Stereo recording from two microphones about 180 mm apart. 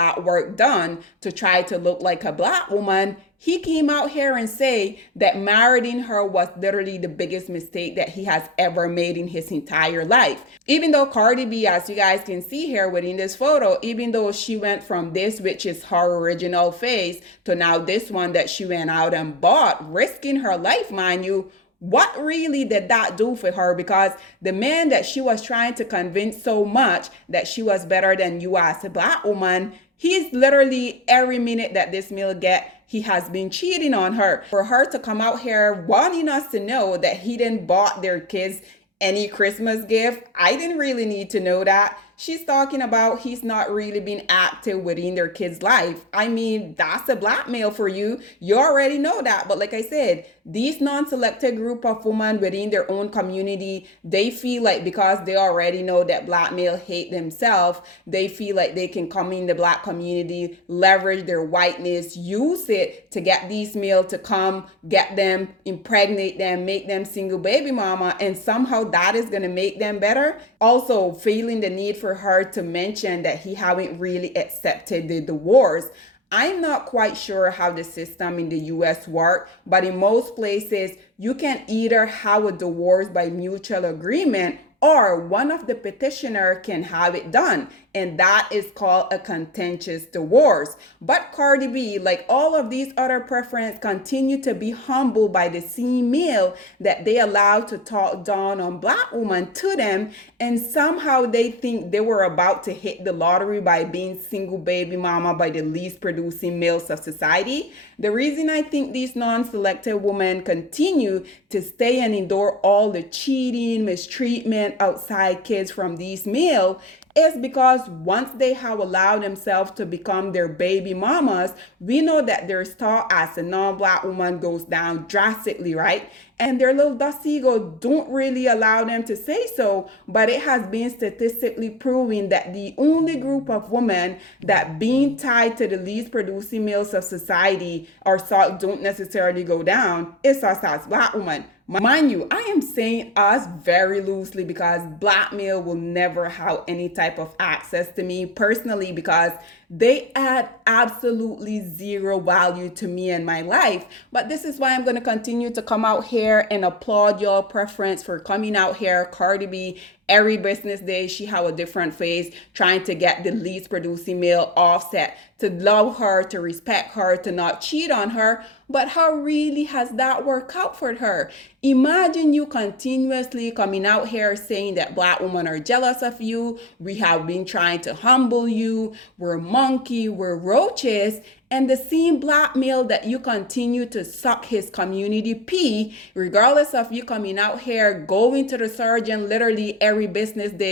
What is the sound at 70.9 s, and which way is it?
Speech, 40° left (ahead or behind).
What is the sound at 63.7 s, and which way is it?
Speech, 35° left (ahead or behind).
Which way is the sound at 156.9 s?
40° left (ahead or behind).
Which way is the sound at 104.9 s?
55° left (ahead or behind).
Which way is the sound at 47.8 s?
45° left (ahead or behind).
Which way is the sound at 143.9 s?
45° left (ahead or behind).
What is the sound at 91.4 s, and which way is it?
A woman's voice, 55° left (ahead or behind).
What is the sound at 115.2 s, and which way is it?
Speech, 35° left (ahead or behind).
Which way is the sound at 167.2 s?
40° left (ahead or behind).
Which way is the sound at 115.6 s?
45° left (ahead or behind).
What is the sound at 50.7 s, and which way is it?
Speech, 35° left (ahead or behind).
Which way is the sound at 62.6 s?
50° left (ahead or behind).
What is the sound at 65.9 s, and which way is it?
A woman's voice, 50° left (ahead or behind).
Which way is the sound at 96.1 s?
50° left (ahead or behind).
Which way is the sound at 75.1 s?
40° left (ahead or behind).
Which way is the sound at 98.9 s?
55° left (ahead or behind).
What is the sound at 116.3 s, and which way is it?
Speech, 35° left (ahead or behind).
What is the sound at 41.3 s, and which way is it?
Speech, 45° left (ahead or behind).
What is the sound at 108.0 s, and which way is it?
Speech, 45° left (ahead or behind).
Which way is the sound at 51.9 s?
40° left (ahead or behind).